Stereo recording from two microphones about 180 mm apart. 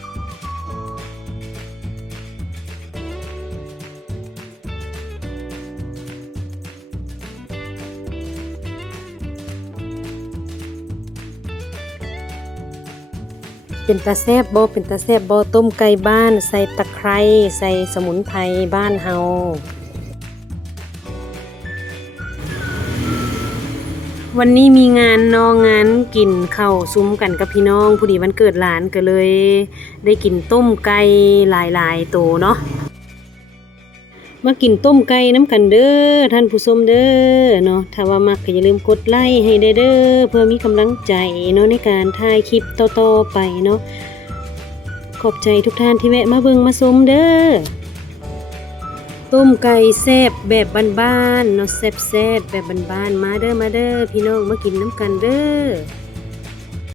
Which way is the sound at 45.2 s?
35° left (ahead or behind).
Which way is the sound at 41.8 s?
40° left (ahead or behind).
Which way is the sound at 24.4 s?
5° right (ahead or behind).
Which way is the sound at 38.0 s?
35° left (ahead or behind).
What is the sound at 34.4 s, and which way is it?
Speech, 35° left (ahead or behind).